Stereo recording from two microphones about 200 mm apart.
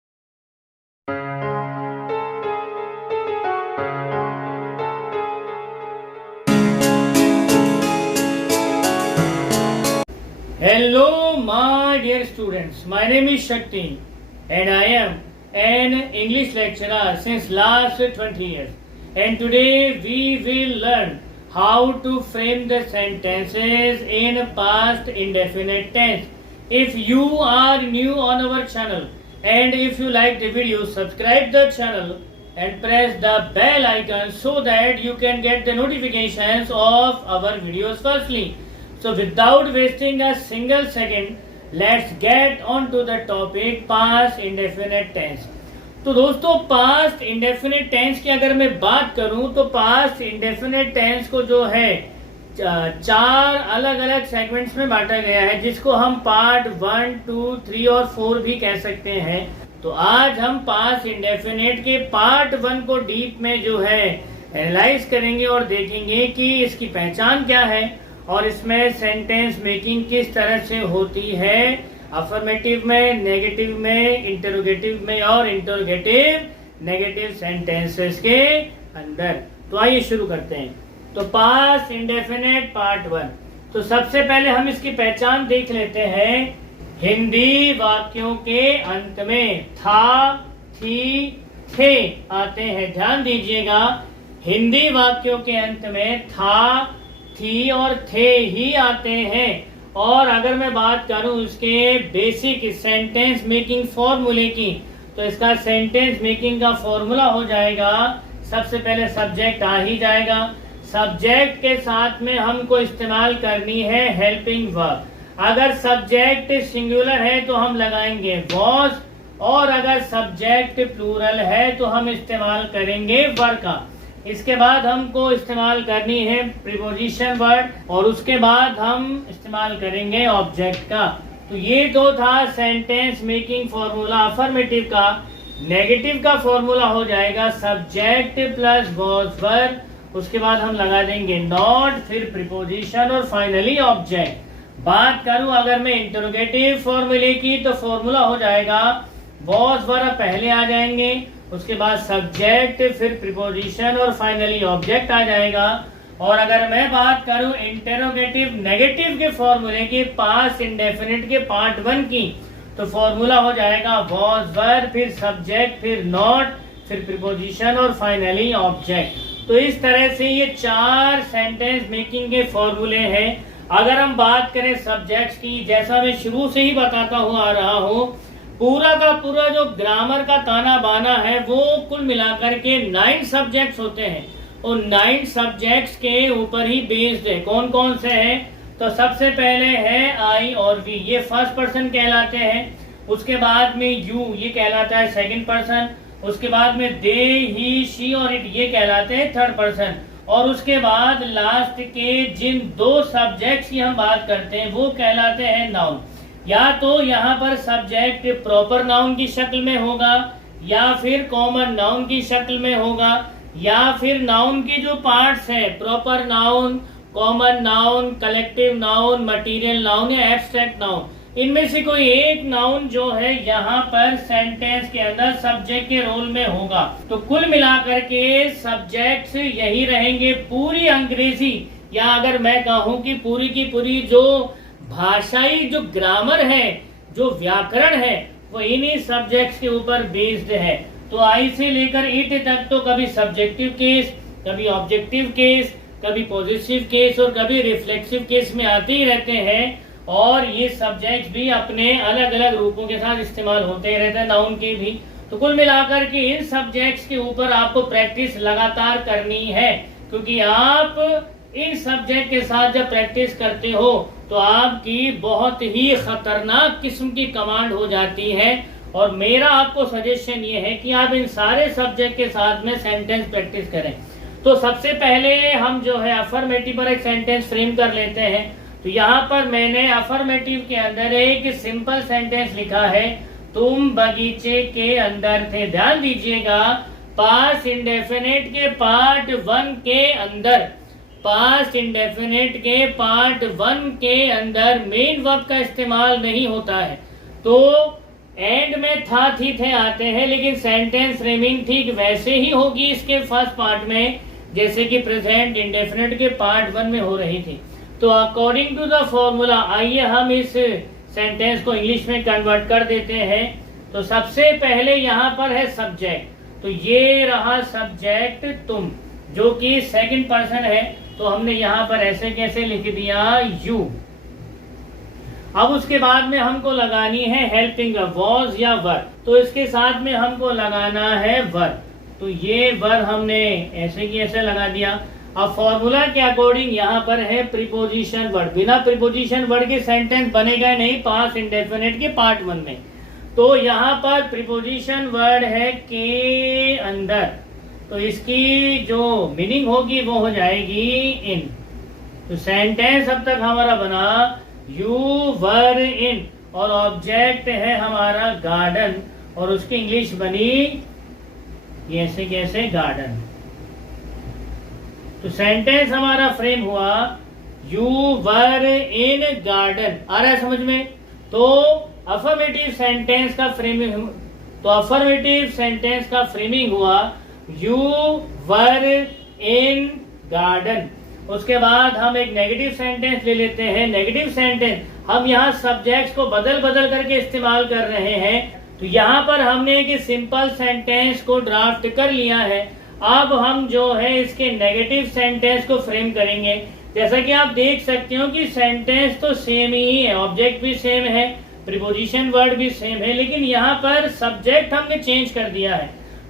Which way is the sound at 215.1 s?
30° right (ahead or behind).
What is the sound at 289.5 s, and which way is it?
Speech, 30° right (ahead or behind).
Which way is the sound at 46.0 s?
20° right (ahead or behind).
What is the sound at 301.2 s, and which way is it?
Speech, 25° right (ahead or behind).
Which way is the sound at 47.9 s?
30° right (ahead or behind).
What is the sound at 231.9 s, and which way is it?
Speech, 35° right (ahead or behind).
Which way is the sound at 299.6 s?
25° right (ahead or behind).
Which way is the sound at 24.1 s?
25° right (ahead or behind).